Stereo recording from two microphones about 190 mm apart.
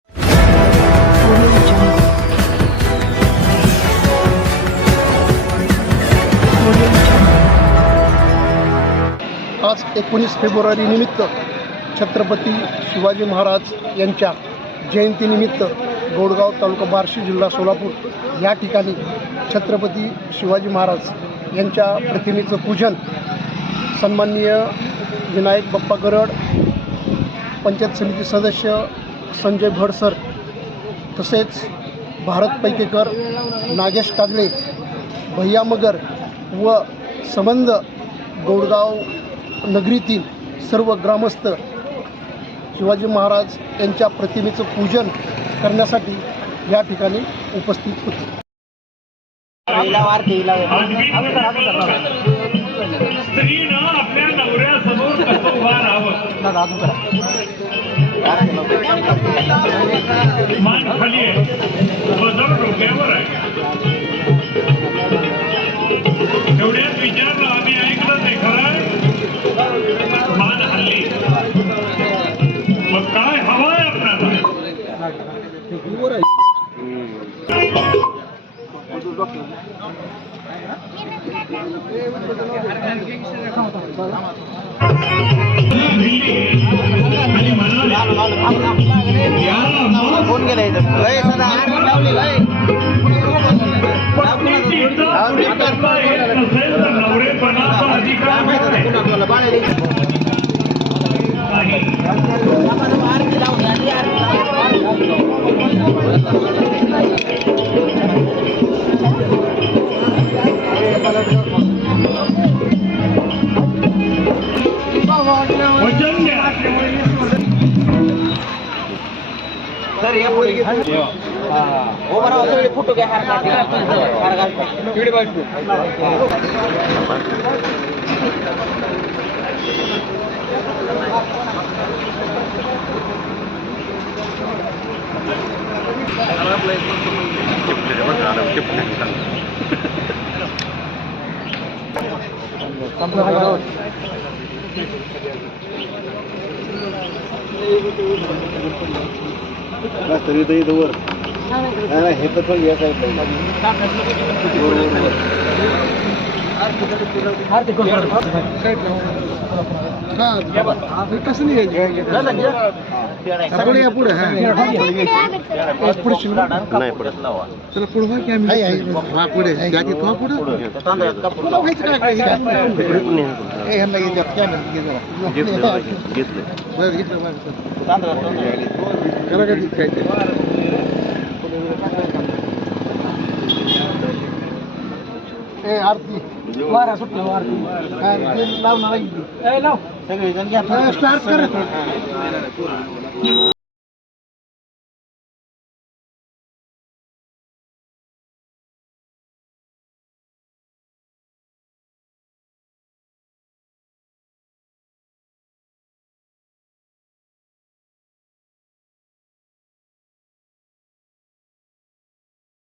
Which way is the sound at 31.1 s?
15° right (ahead or behind).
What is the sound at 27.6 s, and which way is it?
Speech, 15° right (ahead or behind).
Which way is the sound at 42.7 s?
15° right (ahead or behind).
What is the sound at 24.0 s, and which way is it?
Speech, 10° right (ahead or behind).